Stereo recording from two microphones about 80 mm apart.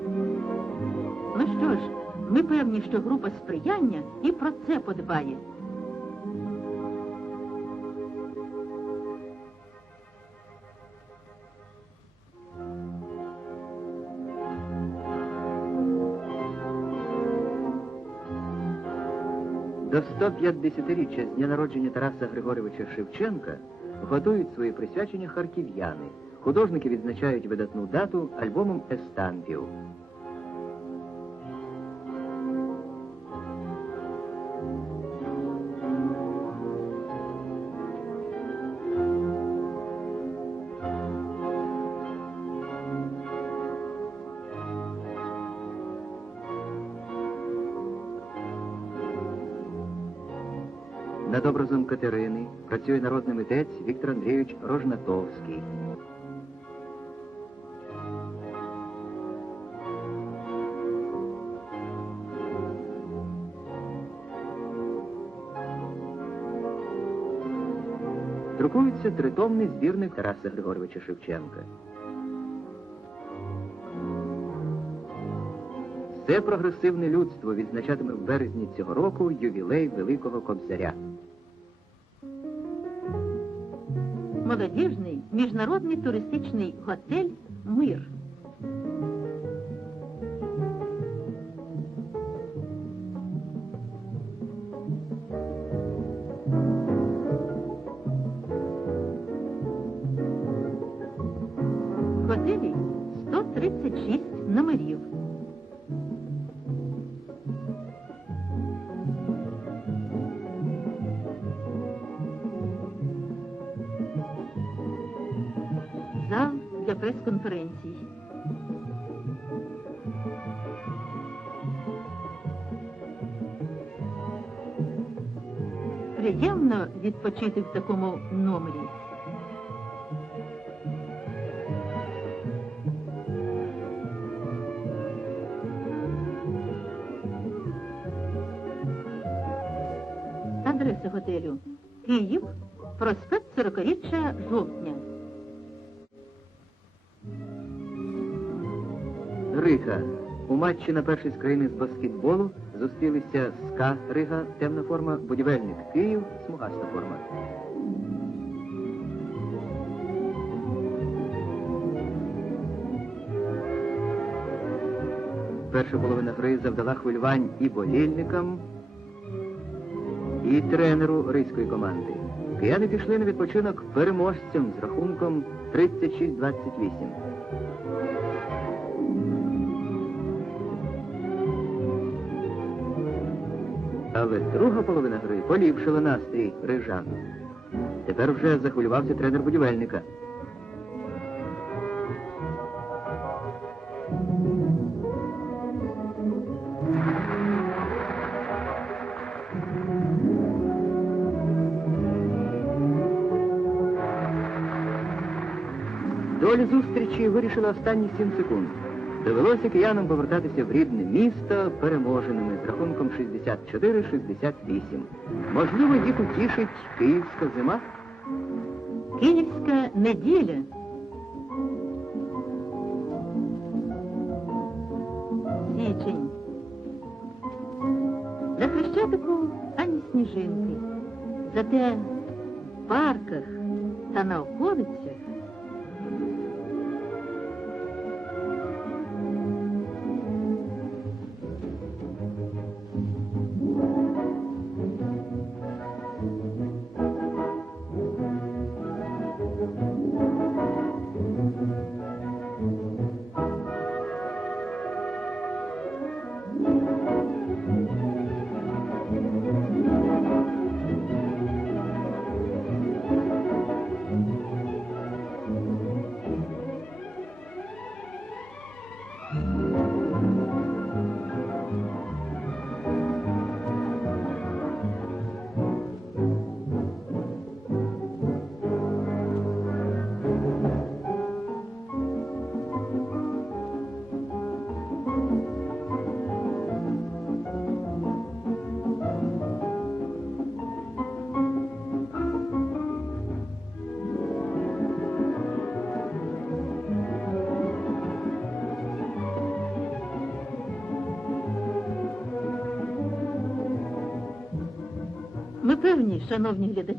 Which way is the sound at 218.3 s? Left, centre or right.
Centre.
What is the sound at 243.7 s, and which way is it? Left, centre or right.
Music, centre.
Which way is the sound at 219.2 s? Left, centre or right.
Centre.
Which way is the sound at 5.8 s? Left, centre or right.
Centre.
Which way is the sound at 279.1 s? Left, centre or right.
Centre.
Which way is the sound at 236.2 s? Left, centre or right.
Centre.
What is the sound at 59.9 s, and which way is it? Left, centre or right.
Music, centre.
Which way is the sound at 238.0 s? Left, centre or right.
Centre.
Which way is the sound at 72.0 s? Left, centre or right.
Centre.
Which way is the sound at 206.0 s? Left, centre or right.
Centre.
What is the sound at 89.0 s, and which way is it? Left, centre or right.
Music, centre.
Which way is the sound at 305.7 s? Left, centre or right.
Centre.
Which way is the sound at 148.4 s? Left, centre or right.
Centre.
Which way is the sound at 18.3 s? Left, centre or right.
Centre.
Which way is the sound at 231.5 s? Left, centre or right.
Centre.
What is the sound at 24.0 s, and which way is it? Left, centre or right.
A man's voice, centre.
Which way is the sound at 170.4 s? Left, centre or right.
Centre.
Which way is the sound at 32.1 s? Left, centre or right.
Centre.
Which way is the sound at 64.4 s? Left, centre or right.
Centre.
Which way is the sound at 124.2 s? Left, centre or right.
Centre.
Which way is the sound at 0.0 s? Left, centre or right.
Centre.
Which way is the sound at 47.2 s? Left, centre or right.
Centre.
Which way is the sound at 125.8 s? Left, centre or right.
Centre.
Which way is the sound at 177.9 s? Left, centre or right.
Centre.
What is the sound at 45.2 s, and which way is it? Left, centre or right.
Music, centre.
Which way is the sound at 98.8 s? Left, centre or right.
Centre.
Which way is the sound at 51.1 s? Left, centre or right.
Centre.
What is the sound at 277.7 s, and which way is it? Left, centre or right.
Music, centre.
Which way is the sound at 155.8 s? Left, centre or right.
Centre.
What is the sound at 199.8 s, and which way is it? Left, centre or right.
Music, centre.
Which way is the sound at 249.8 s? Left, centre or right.
Centre.